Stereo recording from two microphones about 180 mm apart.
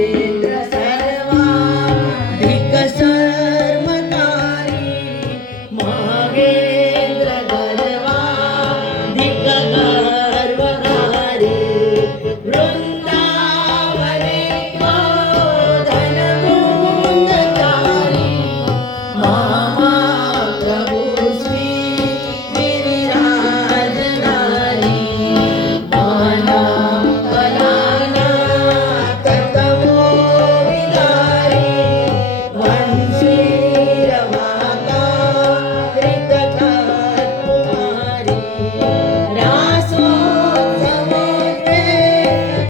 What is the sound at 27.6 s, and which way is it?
Tabla, 25° left (ahead or behind).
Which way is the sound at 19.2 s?
20° left (ahead or behind).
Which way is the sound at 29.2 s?
45° left (ahead or behind).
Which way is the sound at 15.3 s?
40° left (ahead or behind).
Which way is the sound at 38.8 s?
35° left (ahead or behind).